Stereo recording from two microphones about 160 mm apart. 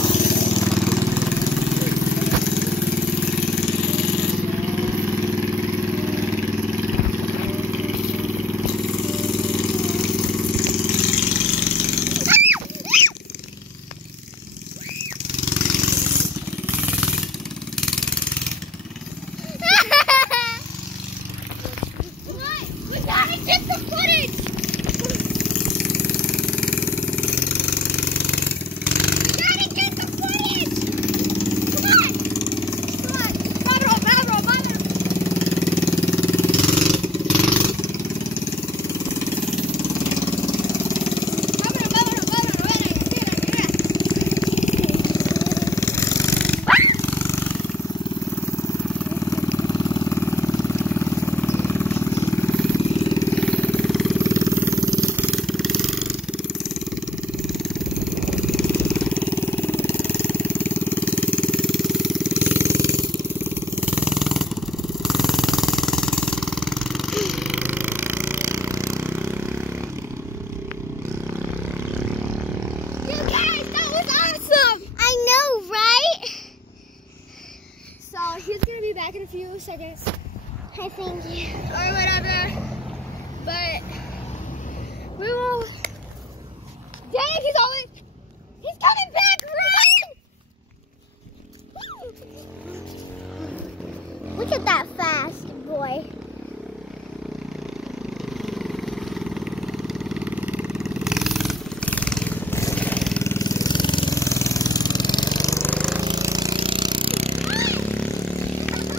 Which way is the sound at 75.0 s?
20° left (ahead or behind).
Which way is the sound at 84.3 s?
50° left (ahead or behind).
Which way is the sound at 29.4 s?
60° right (ahead or behind).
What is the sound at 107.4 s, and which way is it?
Vehicle, 20° right (ahead or behind).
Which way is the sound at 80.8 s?
15° left (ahead or behind).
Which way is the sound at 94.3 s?
10° left (ahead or behind).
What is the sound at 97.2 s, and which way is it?
Vehicle, centre (ahead or behind).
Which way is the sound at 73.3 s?
50° left (ahead or behind).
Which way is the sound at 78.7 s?
45° right (ahead or behind).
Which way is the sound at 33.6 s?
40° left (ahead or behind).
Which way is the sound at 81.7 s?
90° left.